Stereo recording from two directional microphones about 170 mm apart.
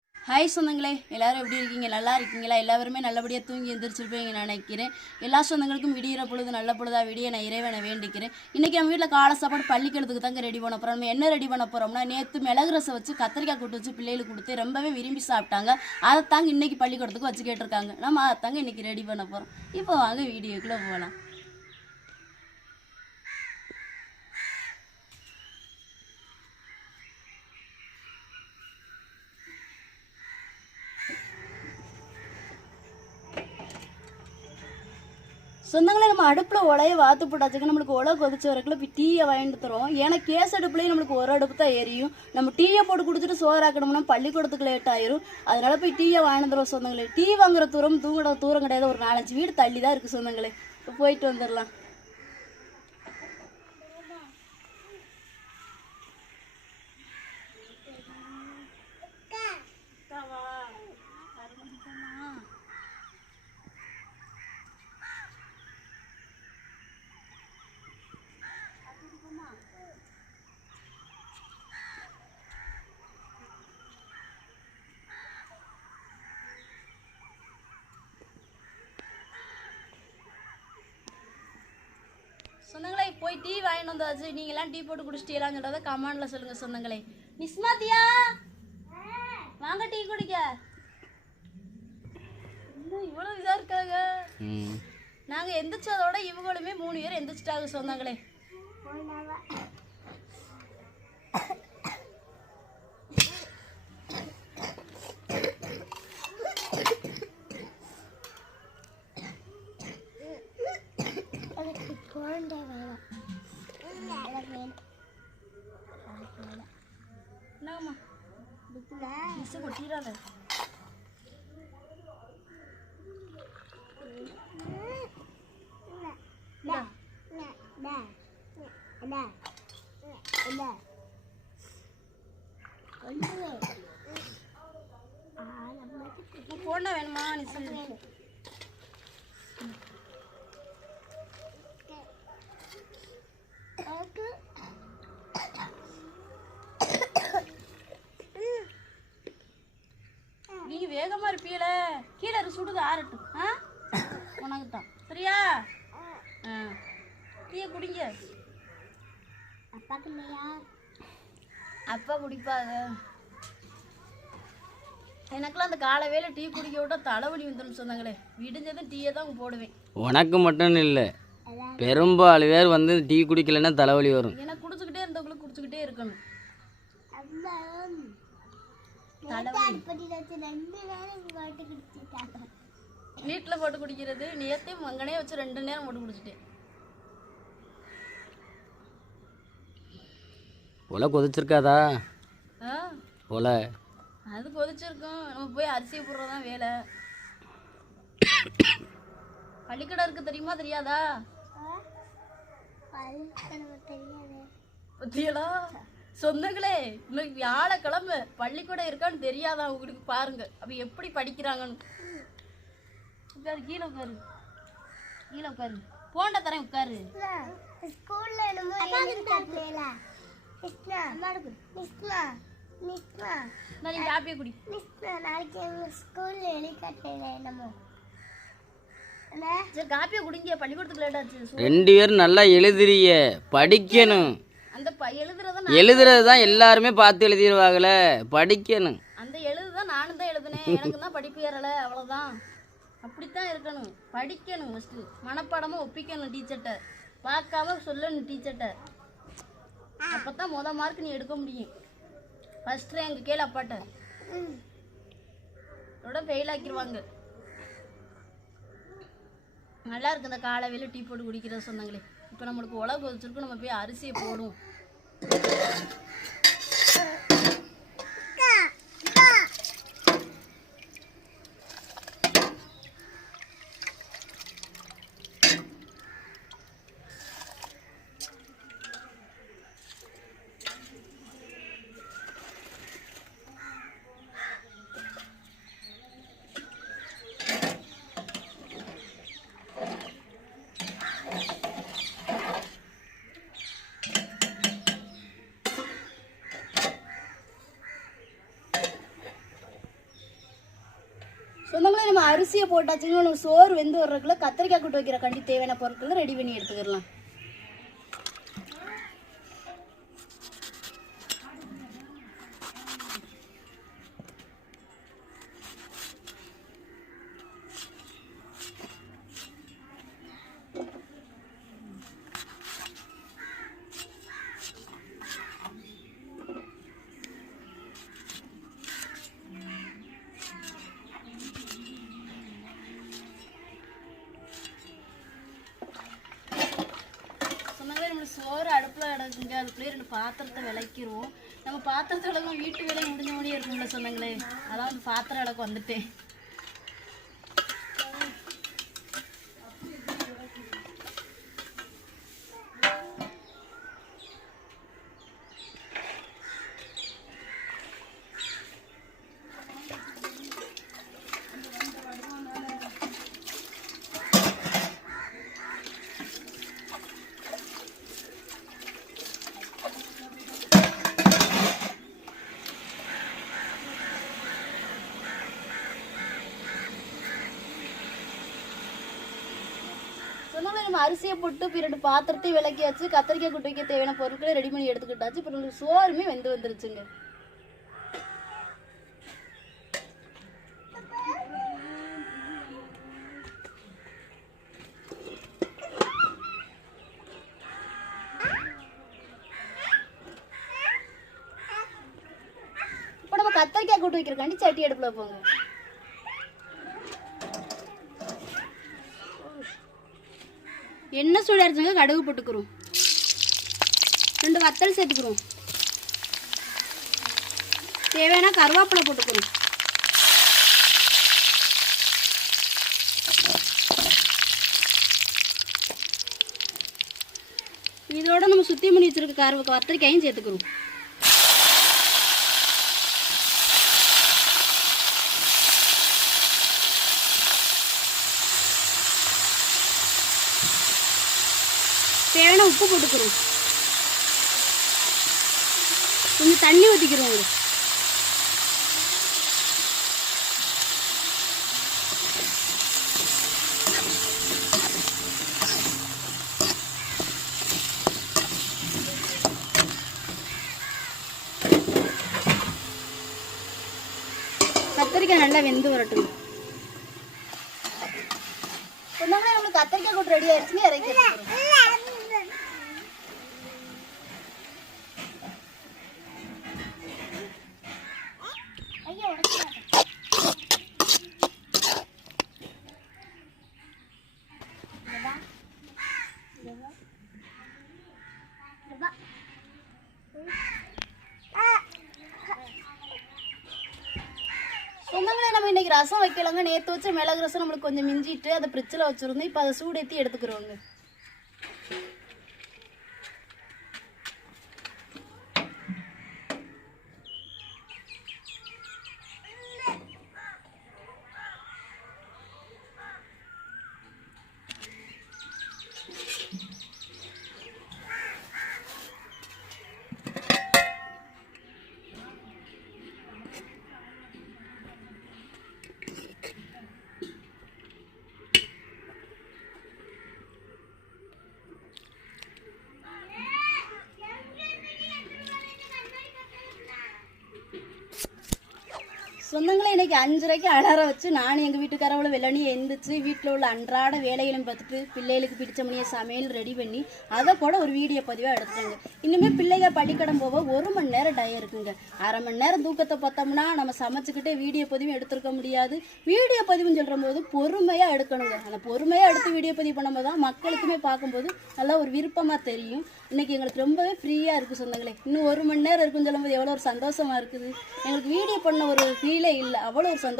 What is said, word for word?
Hi சொந்தங்களே, எல்லோரும் எப்படி இருக்கீங்க? நல்லா இருக்கீங்களா? எல்லாருமே நல்லபடியாக தூங்கி எந்திரிச்சிருப்பீங்க நினைக்கிறேன். எல்லா சொந்தங்களுக்கும் விடிகிற பொழுது நல்ல பொழுதாக விடிய நான் இறைவனை வேண்டிக்கிறேன். இன்றைக்கி நம்ம வீட்டில் காலை சாப்பாடு பள்ளிக்கிறதுக்கு தாங்க ரெடி பண்ண போகிறோம். நம்ம என்ன ரெடி பண்ண போகிறோம்னா, நேற்று மிளகு ரசம் வச்சு கத்திரிக்காய் கூட்டு வச்சு பிள்ளைகளுக்கு கொடுத்து ரொம்பவே விரும்பி சாப்பிட்டாங்க. அதை தாங்க இன்றைக்கி பள்ளிக்கூடத்துக்கு வச்சு கேட்டிருக்காங்க. நம்ம அதை தாங்க இன்றைக்கி ரெடி பண்ண போகிறோம். இப்போ வாங்க வீடியோக்குள்ளே போகலாம். சொந்தங்களே, நம்ம அடுப்பில் உலையை வாத்து போட்டாச்சுக்க நம்மளுக்கு உலை கொதிச்ச வரைக்கும் இப்போ டீயை வாங்கிட்டு தரோம். ஏன்னா கேஸ் அடுப்புலேயும் நம்மளுக்கு ஒரு அடுப்பு தான் எரியும். நம்ம டீயை போட்டு குடிச்சிட்டு சோறாக்கணும்னா பள்ளிக்கூடத்துக்கு லேட் ஆயிரும். அதனால போய் டீயை வாங்கிட்டு தரோம் சொந்தங்களே. டீ வாங்குற தூரம் தூங்குற தூரம் கிடையாது, ஒரு நாலஞ்சு வீடு தள்ளி தான் இருக்குது சொந்தங்களே. இப்போ போயிட்டு வந்துடலாம். சொந்தங்களே, போய் டீ வாங்கிட்டு வந்தாச்சு. நீங்களாம் டீ போட்டு குடிச்சிட்டீங்களான்னு சொல்றத கமெண்ட்ல சொல்லுங்க சொந்தங்களே. நிஸ்மாத்தியா வாங்க டீ குடிக்க. இவ்வளவு இதா இருக்காங்க. நாங்க எந்திரிச்சதோட இவங்களுமே மூணு பேர் எந்திரிச்சிட்டாங்க சொந்தங்களே. போண்டா வேணுமா? நீங்க வேகமா இருப்பீல, கீழே சுடுது ஆறட்டும். ஆ உனக்கு தான் சரியா? ஆ டீயை குடிங்க. அப்பாக்கு இல்லையா? அப்பா குடிப்பாங்க. எனக்குலாம் அந்த காலை வேலை டீ குடிக்க விட்டா தலைவலி வந்துடும் சொன்னாங்களே. விடிஞ்சதும் டீயை தான் போடுவேன். உனக்கு மட்டும் இல்லை, பெரும்பாலும் பேர் வந்து டீ குடிக்கலைன்னா தலைவலி வரும். எனக்கு குடிச்சுக்கிட்டே இருந்தவங்களுக்கு குடிச்சுக்கிட்டே இருக்கணும். வீட்டில் போட்டு குடிக்கிறது நேரத்தையும் மங்கனே வச்சு ரெண்டு நேரம் போட்டு குடிச்சிட்டேன். ஒலை கொதிச்சிருக்காதா? ஒலை அது கொதிச்சிருக்கோம். நம்ம போய் அரிசியை போடுறதான் வேலை. பள்ளிக்கடை இருக்கு தெரியுமா தெரியாதா? பத்தியலா சொந்தங்களே, இன்னைக்கு வியாழக்கிழமை பள்ளிக்கூடம் இருக்கான்னு தெரியாதா உங்களுக்கு? பாருங்க அப்ப எப்படி படிக்கிறாங்கன்னு. உட்காரு, கீழே உட்காரு, கீழே உட்காரு. போண்டா தரேன், உட்காரு. காப்பியை குடி. காப்பியை குடிங்க, பள்ளிக்கூடத்துக்கு லேட் ஆச்சு. ரெண்டு பேரும் நல்லா எழுதுறிய, படிக்கணும். அந்த எழுதுறத எழுதுறது தான் எல்லாருமே பார்த்து எழுதிடுவாங்கள, படிக்கணும். அந்த எழுதுதான் நானும் தான் எழுதுனேன். எனக்கு தான் படிப்பு ஏறல, அவ்வளோதான். அப்படித்தான் இருக்கணும், படிக்கணும். ஃபஸ்ட்டு மனப்பாடமாக ஒப்பிக்கணும். டீச்சர்கிட்ட பார்க்காம சொல்லணும். டீச்சர்கிட்ட அப்போ தான் மொதல் மார்க் நீ எடுக்க முடியும். ஃபஸ்ட் ரேங்க் கேளு அப்பாட்ட, இதோட ஃபெயில் ஆக்கிடுவாங்க. நல்லா இருக்கு இந்த காலை வேலை டீ போட்டு குடிக்கிறத சொன்னாங்களே. இப்போ நம்மளுக்கு உலக கொதிச்சிருக்கு, நம்ம போய் அரிசியை போடுவோம். சொந்தங்களே நம்ம அரிசியை போட்டாச்சுங்க. நம்ம சோறு வெந்து வர்றதுக்குள்ள கத்திரிக்காய் கூட்டு வைக்கிற கண்டி தேவையான பொருட்களை ரெடி பண்ணி எடுத்துக்கிடலாம். சோறு அடுப்பில் கிடக்குங்க. அதுக்குள்ளேயே ரெண்டு பாத்திரத்தை விளக்கிடுவோம். நம்ம பாத்திரத்தை விளக்கும் வீட்டு வேலையை முடிஞ்ச முடியே இருக்குங்களே சொன்னாங்களே, அதான் வந்து பாத்திரம் விளக்கு வந்துட்டேன். நம்ம அரிசியை போட்டு பிறகு பாத்திரத்தையும் விளக்கியாச்சு. கத்திரிக்காய் கூட்டு வைக்க தேவையான பொருட்களை ரெடி பண்ணி எடுத்துக்கிட்டாச்சு. இப்போ உங்களுக்கு சோறுமே வெந்து வந்துருச்சுங்க. இப்போ நம்ம கத்திரிக்காய் கூட்டு வைக்கிறக்காண்டி சட்டி அடுப்புல போங்க. எண்ணெய் சூடாயிருச்சுங்க. கடுகு போட்டுக்கிறோம். ரெண்டு வத்தல் சேர்த்துக்கிறோம். தேவையான கருவேப்பிலை போட்டுக்கிறோம். இதோட நம்ம சுத்தி பண்ணி வச்சிருக்க கருவ கத்திரிக்காயும் சேர்த்துக்கிறோம். தேவையான உப்பு போட்டுக்கிறோம். கொஞ்சம் தண்ணி ஊற்றிக்கிறோம். கத்திரிக்காய் நல்லா வெந்து வரட்டும். நம்மளுக்கு கத்திரிக்காய் கூட்டு ரெடி ஆயிடுச்சுன்னு இறக்கி சொந்தங்களே. நம்ம இன்னைக்கு ரசம் வைக்கலாங்க. நேற்று வச்ச மிளகு ரசம் நம்மளுக்கு கொஞ்சம் மிஞ்சிட்டு அதை ஃப்ரிட்ஜில் வச்சுருந்தோம். இப்போ அதை சூடேற்றி எடுத்துக்கிறோங்க. சொந்தங்களே இன்னைக்கு அஞ்சரைக்கு அலாரம் வச்சு நான் எங்கள் வீட்டுக்காரவளை வெள்ளனியை எழுந்திரிச்சு வீட்டில் உள்ள அன்றாட வேலைகளும் பார்த்துட்டு பிள்ளைகளுக்கு பிடிச்ச மணியை சமையல் ரெடி பண்ணி அதை கூட ஒரு வீடியோ பதிவாக எடுத்துட்டாங்க. இன்னுமே பிள்ளைங்க பள்ளிக்கடம் போக ஒரு மணி நேரம் டயம் இருக்குங்க. அரை மணி நேரம் தூக்கத்தை பார்த்தோம்னா நம்ம சமைச்சுக்கிட்டே வீடியோ பதிவும் எடுத்துருக்க முடியாது. வீடியோ பதிவுன்னு சொல்கிற போது பொறுமையாக எடுக்கணுங்க. அந்த பொறுமையாக எடுத்து வீடியோ பதிவு பண்ணும்போது தான் மக்களுக்குமே பார்க்கும்போது நல்லா ஒரு விருப்பமாக தெரியும். இன்றைக்கி எங்களுக்கு ரொம்பவே ஃப்ரீயாக இருக்குது சொந்தங்களே. இன்னும் ஒரு மணி நேரம் இருக்குன்னு சொல்லும்போது எவ்வளோ ஒரு சந்தோஷமாக இருக்குது. எங்களுக்கு வீடியோ பண்ண ஒரு ஃபீலே இல்லை, அவ்வளோ ஒரு சந்தோஷம்.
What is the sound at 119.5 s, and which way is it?
Speech, centre (ahead or behind).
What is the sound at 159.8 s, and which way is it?
A child's voice, 25° right (ahead or behind).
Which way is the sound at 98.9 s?
20° right (ahead or behind).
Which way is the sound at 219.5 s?
15° left (ahead or behind).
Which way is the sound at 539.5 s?
15° left (ahead or behind).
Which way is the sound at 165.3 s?
5° left (ahead or behind).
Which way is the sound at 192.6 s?
5° left (ahead or behind).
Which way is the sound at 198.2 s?
Centre (ahead or behind).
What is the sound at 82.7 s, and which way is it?
A woman's voice, centre (ahead or behind).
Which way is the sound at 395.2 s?
15° right (ahead or behind).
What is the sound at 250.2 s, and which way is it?
A woman's voice, 10° left (ahead or behind).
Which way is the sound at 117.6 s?
5° right (ahead or behind).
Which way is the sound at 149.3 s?
25° right (ahead or behind).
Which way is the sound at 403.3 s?
15° left (ahead or behind).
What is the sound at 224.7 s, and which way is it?
Child singing, 15° left (ahead or behind).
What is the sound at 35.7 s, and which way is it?
A woman's voice, 10° left (ahead or behind).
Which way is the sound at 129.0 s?
15° right (ahead or behind).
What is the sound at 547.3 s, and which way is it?
A woman's voice, 15° left (ahead or behind).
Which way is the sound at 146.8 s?
20° left (ahead or behind).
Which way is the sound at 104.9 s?
Centre (ahead or behind).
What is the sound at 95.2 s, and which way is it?
A woman's voice, 5° left (ahead or behind).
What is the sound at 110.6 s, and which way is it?
Cough, 20° right (ahead or behind).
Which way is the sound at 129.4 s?
Centre (ahead or behind).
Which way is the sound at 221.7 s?
15° left (ahead or behind).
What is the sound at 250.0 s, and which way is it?
A woman's voice, 15° right (ahead or behind).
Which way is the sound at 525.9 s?
50° right (ahead or behind).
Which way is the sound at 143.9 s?
20° right (ahead or behind).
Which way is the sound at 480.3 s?
Centre (ahead or behind).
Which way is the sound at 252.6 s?
10° left (ahead or behind).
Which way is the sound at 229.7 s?
5° left (ahead or behind).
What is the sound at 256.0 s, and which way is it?
A woman's voice, 10° left (ahead or behind).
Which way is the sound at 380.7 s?
15° left (ahead or behind).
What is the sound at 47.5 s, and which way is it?
Speech, 15° left (ahead or behind).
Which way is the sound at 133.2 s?
15° left (ahead or behind).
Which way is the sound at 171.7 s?
Centre (ahead or behind).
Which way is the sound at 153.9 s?
15° left (ahead or behind).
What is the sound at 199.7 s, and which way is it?
A woman's voice, 5° left (ahead or behind).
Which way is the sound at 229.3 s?
15° left (ahead or behind).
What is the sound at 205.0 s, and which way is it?
A woman's voice, 5° left (ahead or behind).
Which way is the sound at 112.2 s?
20° left (ahead or behind).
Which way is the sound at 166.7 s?
5° left (ahead or behind).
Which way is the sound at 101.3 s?
15° left (ahead or behind).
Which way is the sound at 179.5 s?
25° right (ahead or behind).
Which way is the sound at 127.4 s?
15° right (ahead or behind).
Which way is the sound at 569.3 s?
20° left (ahead or behind).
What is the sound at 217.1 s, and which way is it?
Child singing, 15° left (ahead or behind).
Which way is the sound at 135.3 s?
20° left (ahead or behind).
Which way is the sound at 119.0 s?
20° right (ahead or behind).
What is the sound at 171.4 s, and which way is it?
Speech, 25° right (ahead or behind).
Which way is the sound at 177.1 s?
25° right (ahead or behind).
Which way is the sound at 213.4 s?
Centre (ahead or behind).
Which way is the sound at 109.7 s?
20° right (ahead or behind).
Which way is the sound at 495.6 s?
15° right (ahead or behind).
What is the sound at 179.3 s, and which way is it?
A woman's voice, centre (ahead or behind).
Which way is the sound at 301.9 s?
15° left (ahead or behind).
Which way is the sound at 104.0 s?
25° right (ahead or behind).